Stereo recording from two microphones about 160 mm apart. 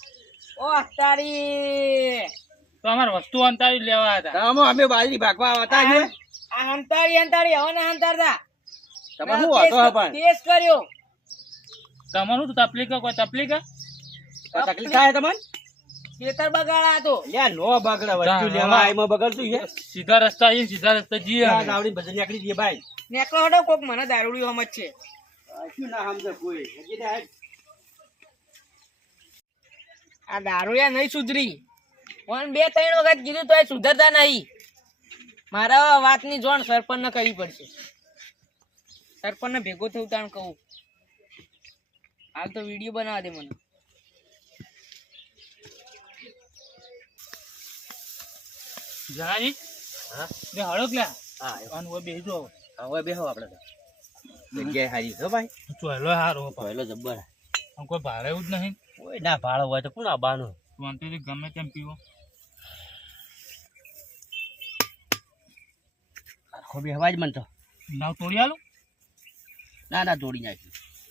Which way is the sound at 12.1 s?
Centre (ahead or behind).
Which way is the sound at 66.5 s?
5° right (ahead or behind).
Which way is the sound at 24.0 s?
60° left (ahead or behind).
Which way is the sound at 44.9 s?
30° right (ahead or behind).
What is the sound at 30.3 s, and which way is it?
A man's voice, 5° left (ahead or behind).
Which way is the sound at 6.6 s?
50° left (ahead or behind).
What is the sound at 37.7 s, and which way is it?
Bird, 35° right (ahead or behind).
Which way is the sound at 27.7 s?
50° right (ahead or behind).